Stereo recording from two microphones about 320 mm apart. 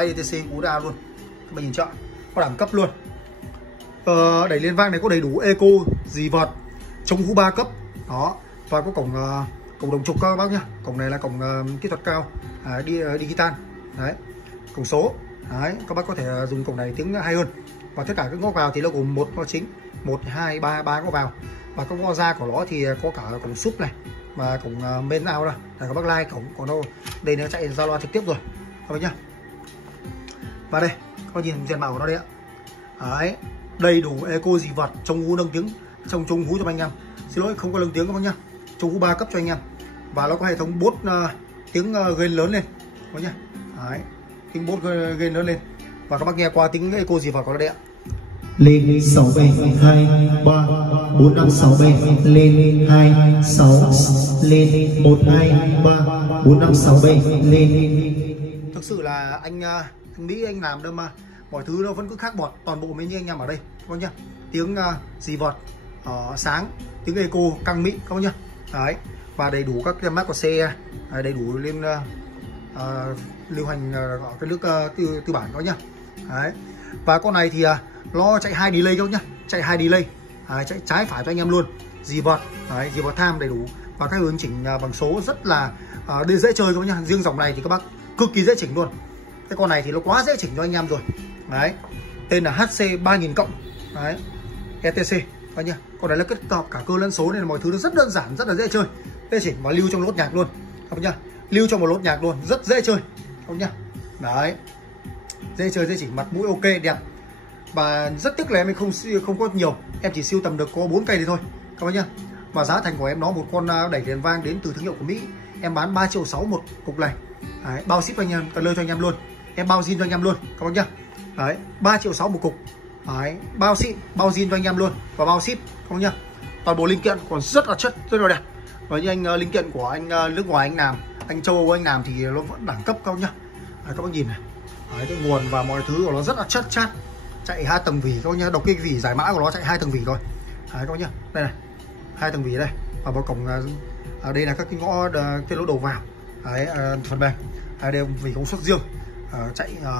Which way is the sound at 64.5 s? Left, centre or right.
Centre.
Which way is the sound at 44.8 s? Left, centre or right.
Centre.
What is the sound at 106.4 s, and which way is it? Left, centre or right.
Speech, left.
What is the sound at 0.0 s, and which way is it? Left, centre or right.
Speech, centre.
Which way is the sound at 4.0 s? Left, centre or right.
Centre.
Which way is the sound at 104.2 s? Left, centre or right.
Left.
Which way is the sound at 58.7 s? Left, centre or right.
Centre.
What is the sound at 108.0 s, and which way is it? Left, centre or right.
Speech, centre.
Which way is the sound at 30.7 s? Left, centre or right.
Centre.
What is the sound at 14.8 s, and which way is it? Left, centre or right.
Speech, centre.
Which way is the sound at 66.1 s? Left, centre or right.
Centre.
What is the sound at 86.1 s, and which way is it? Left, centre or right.
A man's voice, centre.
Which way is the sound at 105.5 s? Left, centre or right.
Centre.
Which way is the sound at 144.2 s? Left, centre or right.
Centre.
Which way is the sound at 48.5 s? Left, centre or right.
Left.